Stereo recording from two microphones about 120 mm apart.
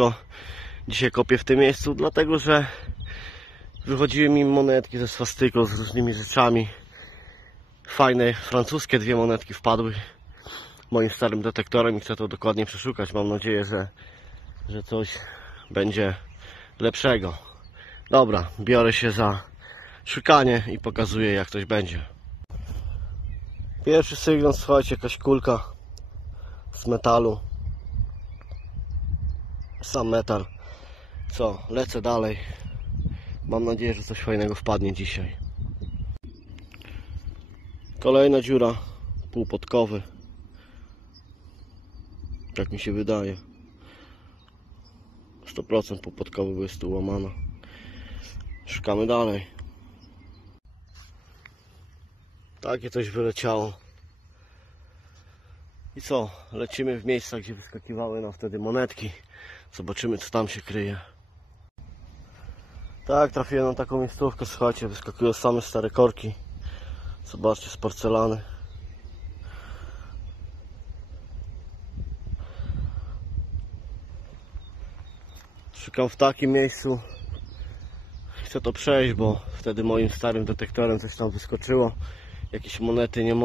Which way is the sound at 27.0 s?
Centre (ahead or behind).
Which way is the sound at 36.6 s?
5° left (ahead or behind).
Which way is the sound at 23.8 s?
5° left (ahead or behind).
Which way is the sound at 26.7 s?
15° left (ahead or behind).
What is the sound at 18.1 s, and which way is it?
A man's voice, 20° right (ahead or behind).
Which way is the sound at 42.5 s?
Centre (ahead or behind).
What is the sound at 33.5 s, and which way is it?
A man's voice, 15° right (ahead or behind).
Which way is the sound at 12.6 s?
15° left (ahead or behind).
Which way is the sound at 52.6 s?
Centre (ahead or behind).